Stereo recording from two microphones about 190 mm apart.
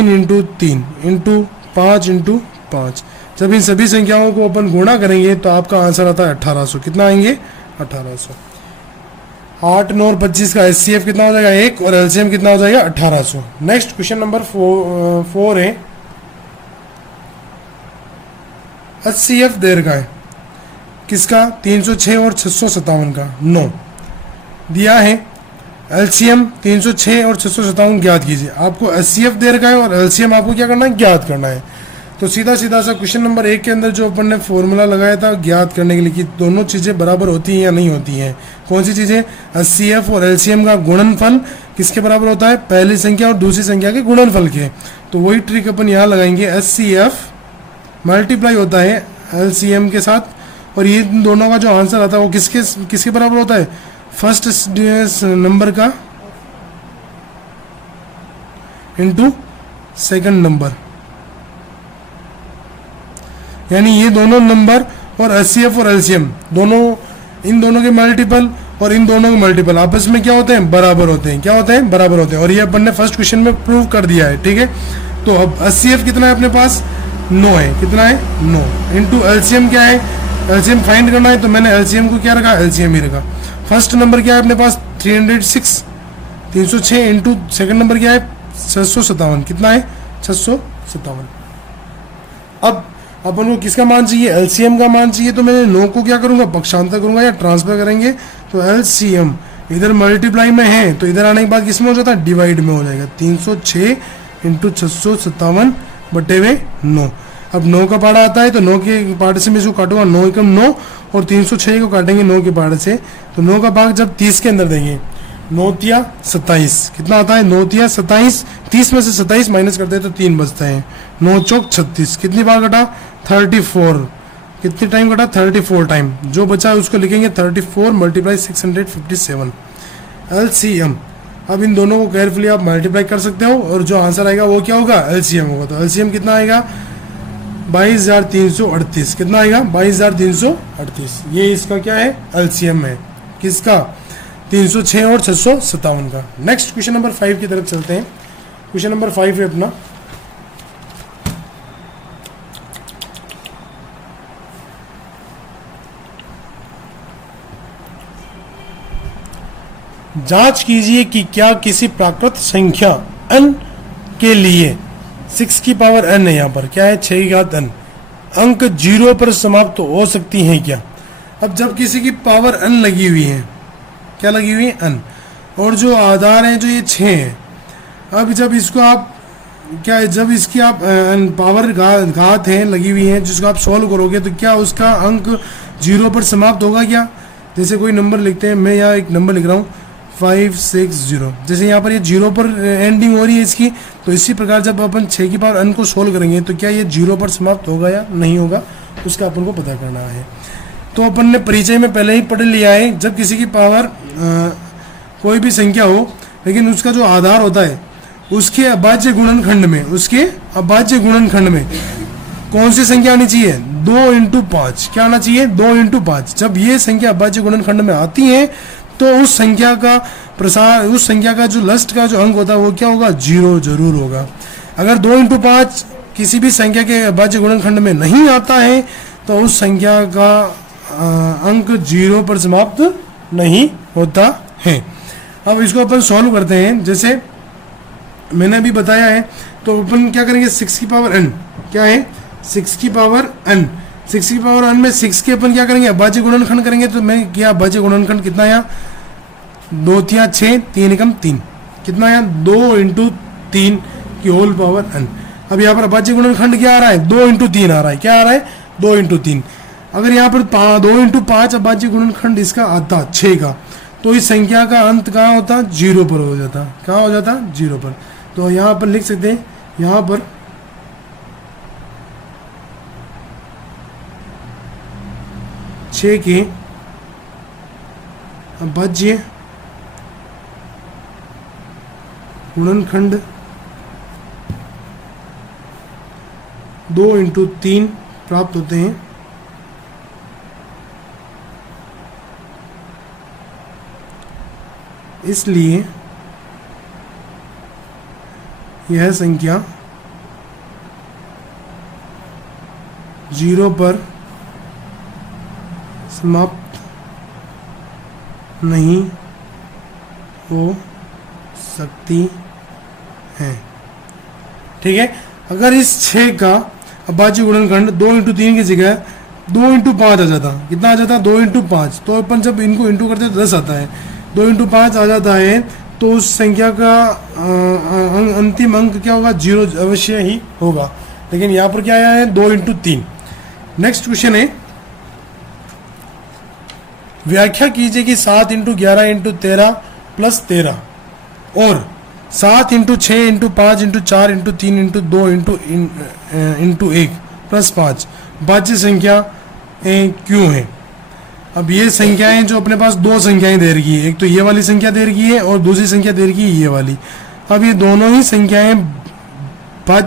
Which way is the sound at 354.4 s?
60° right (ahead or behind).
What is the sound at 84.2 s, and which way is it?
A man's voice, 60° right (ahead or behind).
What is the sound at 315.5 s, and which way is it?
A man's voice, 50° right (ahead or behind).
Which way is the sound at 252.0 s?
85° right.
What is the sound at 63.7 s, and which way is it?
A man's voice, 65° right (ahead or behind).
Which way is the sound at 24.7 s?
60° right (ahead or behind).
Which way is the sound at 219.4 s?
60° right (ahead or behind).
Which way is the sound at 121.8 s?
65° right (ahead or behind).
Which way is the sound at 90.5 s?
50° right (ahead or behind).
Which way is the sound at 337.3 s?
50° right (ahead or behind).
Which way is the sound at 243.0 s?
65° right (ahead or behind).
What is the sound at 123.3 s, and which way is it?
A man's voice, 65° right (ahead or behind).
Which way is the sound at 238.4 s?
70° right (ahead or behind).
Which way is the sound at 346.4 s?
65° right (ahead or behind).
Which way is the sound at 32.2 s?
55° right (ahead or behind).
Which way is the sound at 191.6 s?
65° right (ahead or behind).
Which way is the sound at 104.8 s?
65° right (ahead or behind).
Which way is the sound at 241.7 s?
60° right (ahead or behind).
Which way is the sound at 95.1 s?
55° right (ahead or behind).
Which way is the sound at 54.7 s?
60° right (ahead or behind).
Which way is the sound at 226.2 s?
55° right (ahead or behind).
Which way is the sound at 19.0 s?
50° right (ahead or behind).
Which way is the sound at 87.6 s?
60° right (ahead or behind).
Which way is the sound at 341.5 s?
60° right (ahead or behind).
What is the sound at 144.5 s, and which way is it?
Speech, 60° right (ahead or behind).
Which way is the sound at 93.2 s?
40° right (ahead or behind).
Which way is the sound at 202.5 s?
55° right (ahead or behind).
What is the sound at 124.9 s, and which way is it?
A man's voice, 60° right (ahead or behind).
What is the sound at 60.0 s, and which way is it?
A man's voice, 65° right (ahead or behind).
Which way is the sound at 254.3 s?
75° right (ahead or behind).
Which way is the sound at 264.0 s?
80° right.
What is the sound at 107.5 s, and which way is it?
A man's voice, 55° right (ahead or behind).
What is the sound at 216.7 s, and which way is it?
Speech, 60° right (ahead or behind).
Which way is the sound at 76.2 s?
65° right (ahead or behind).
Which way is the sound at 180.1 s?
60° right (ahead or behind).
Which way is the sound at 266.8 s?
90° right.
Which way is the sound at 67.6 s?
60° right (ahead or behind).